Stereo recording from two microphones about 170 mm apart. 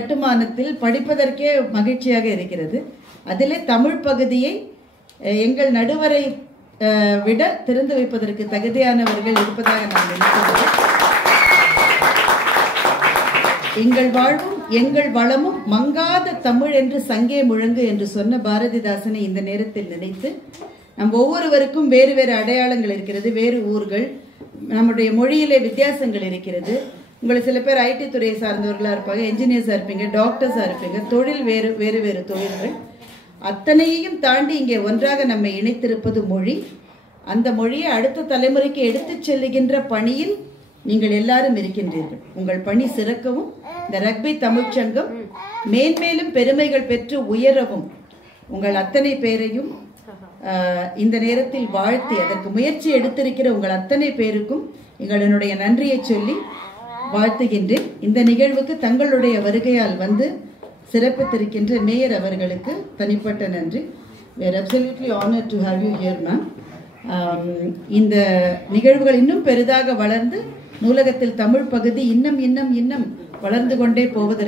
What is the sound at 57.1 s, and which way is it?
A woman's voice, 35° left (ahead or behind).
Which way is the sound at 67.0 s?
35° left (ahead or behind).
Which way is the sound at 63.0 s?
30° left (ahead or behind).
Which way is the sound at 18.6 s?
30° left (ahead or behind).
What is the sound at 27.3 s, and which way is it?
A woman's voice, 35° left (ahead or behind).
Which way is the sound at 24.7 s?
35° left (ahead or behind).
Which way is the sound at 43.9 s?
35° left (ahead or behind).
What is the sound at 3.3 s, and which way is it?
A woman's voice, 35° left (ahead or behind).